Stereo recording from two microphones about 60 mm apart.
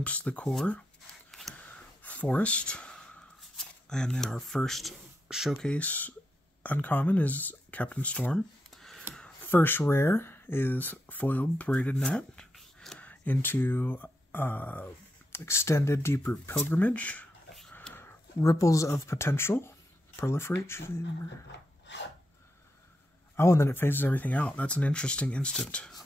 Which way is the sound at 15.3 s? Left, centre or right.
Left.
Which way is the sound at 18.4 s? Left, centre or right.
Left.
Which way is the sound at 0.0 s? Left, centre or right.
Left.